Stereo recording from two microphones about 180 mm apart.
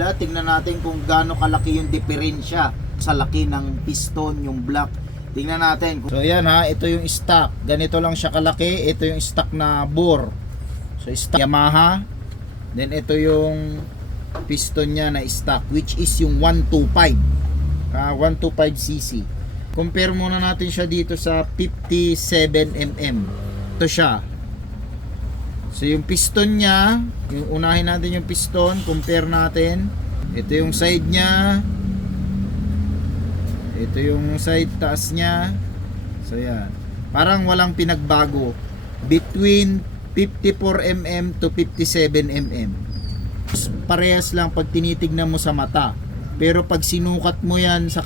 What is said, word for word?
Tingnan natin kung gaano kalaki yung diferensya sa laki ng piston, yung block. Tingnan natin. So yan ha, ito yung stock. Ganito lang siya kalaki. Ito yung stock na bore. So stock Yamaha. Then ito yung piston niya na stock, which is yung one twenty-five. Uh, one twenty-five c c. Compare muna natin siya dito sa fifty-seven millimeter. Ito siya. So yung piston niya, yung unahin natin yung piston, compare natin. Ito yung side niya. Ito yung side taas niya. So yan. Parang walang pinagbago between fifty-four millimeter to fifty-seven millimeter. Parehas lang pag tinitignan mo sa mata. Pero pag sinukat mo yan sa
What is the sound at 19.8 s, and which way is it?
Speech, 55° left (ahead or behind).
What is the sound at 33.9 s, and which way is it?
Speech, 55° left (ahead or behind).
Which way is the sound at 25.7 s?
55° left (ahead or behind).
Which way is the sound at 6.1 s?
40° left (ahead or behind).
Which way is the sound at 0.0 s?
20° left (ahead or behind).